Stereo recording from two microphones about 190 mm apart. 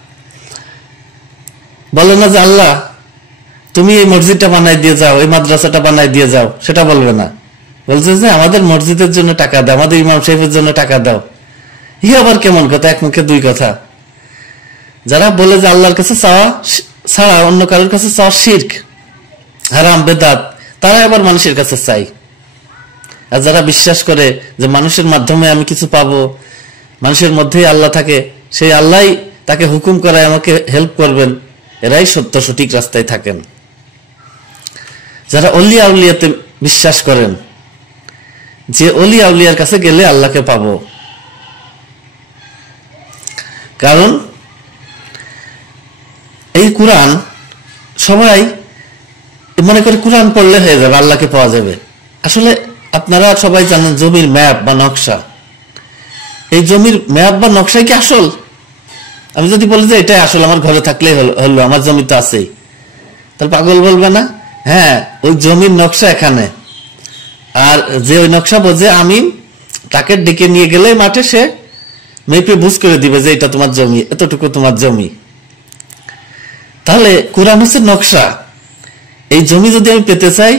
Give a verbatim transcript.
বলে না যে আল্লাহ তুমি এই মসজিদটা বানাই দিয়ে যাও, এই মাদ্রাসাটা বানাই দিয়ে যাও, সেটা বলবে না। বলছে যে আমাদের মসজিদের জন্য টাকা দাও, আমাদের ইমাম সাহেবের জন্য টাকা দাও। ই আবার কেমন কথা, এক মুখে দুই কথা। যারা বলে যে আল্লাহর কাছে চাওয়া ছাড়া অন্য কারোর কাছে চাওয়া শিরক, হারাম, বেদাত, তারা আবার মানুষের কাছে চাই। আর যারা বিশ্বাস করে যে মানুষের মাধ্যমে আমি কিছু পাবো, মানুষের মধ্যেই আল্লাহ থাকে, সেই আল্লাহ তাকে হুকুম করায় আমাকে হেল্প করবেন, এরাই সত্য সঠিক রাস্তায় থাকেন। যারা অলিয়া উলিয়াতে বিশ্বাস করেন যে অলিয়া উলিয়ার কাছে গেলে আল্লাহকে পাবো, কারণ এই কোরআন সবাই মনে করে কোরআন পড়লে হয়ে যাবে, আল্লাহকে পাওয়া যাবে। আসলে আপনারা সবাই জানেন জমির ম্যাপ বা নকশা, এই জমির ম্যাপ বা নকশাই কি আসল? আমি যদি বলি যে এটাই আসল, আমার ঘরে থাকলেই হলো, আমার জমি তো আছেই, তাহলে পাগল বলবে না? হ্যাঁ, ওই জমির নকশা এখানে, আর যে ওই নকশা বোঝে আমি তাকে ডেকে নিয়ে গেলে মাঠে সে মেপে বুঝ করে দিবে যে এটা তোমার জমি, এতটুকু তোমার জমি। তাহলে কোরআন হচ্ছে নকশা। এই জমি যদি আমি পেতে চাই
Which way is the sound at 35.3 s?
45° right (ahead or behind).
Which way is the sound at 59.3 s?
45° right (ahead or behind).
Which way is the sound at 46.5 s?
45° right (ahead or behind).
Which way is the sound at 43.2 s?
45° right (ahead or behind).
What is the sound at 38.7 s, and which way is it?
A man's voice, 45° right (ahead or behind).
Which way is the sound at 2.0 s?
45° right (ahead or behind).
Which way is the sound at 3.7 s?
45° right (ahead or behind).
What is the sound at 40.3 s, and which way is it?
A man's voice, 45° right (ahead or behind).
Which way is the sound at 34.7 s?
45° right (ahead or behind).